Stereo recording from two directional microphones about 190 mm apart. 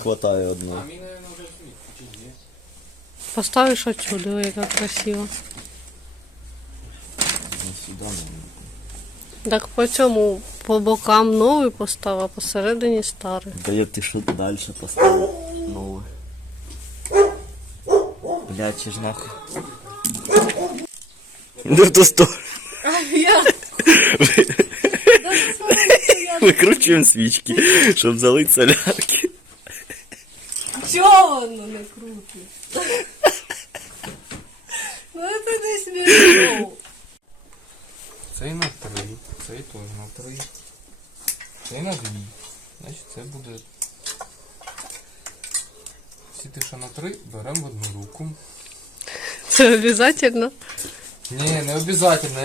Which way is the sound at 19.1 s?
50° left (ahead or behind).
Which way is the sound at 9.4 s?
5° right (ahead or behind).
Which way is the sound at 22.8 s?
70° right (ahead or behind).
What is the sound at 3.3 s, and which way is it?
Speech, 5° right (ahead or behind).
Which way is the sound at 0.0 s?
45° left (ahead or behind).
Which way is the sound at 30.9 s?
40° right (ahead or behind).